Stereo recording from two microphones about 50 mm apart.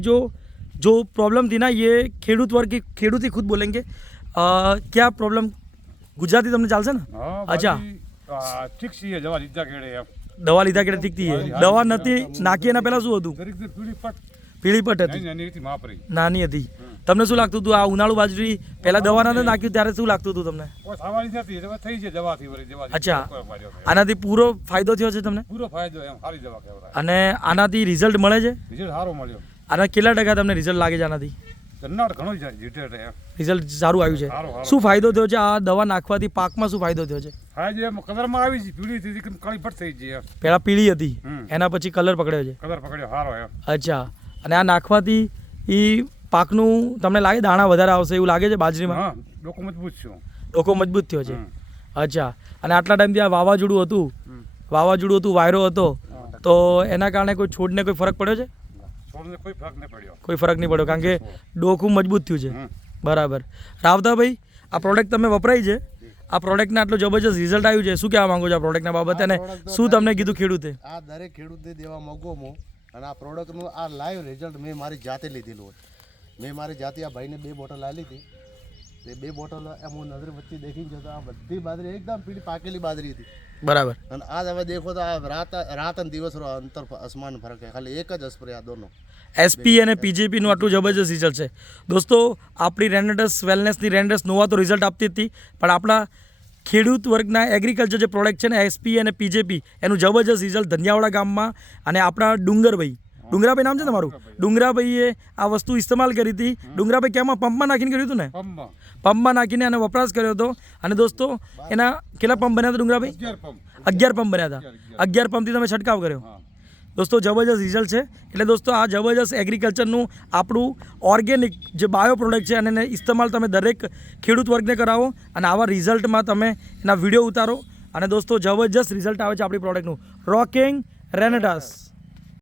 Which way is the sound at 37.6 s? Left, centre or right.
Right.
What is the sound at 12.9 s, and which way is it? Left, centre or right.
A man's voice, right.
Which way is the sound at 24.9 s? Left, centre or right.
Right.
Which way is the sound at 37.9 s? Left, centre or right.
Right.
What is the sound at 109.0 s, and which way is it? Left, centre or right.
Speech, right.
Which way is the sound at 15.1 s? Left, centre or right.
Centre.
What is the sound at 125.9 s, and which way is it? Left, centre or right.
Speech, right.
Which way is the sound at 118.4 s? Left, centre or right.
Right.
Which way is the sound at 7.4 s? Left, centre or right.
Right.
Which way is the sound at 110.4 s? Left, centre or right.
Right.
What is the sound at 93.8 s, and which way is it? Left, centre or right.
Speech, right.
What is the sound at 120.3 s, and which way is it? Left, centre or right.
Speech, right.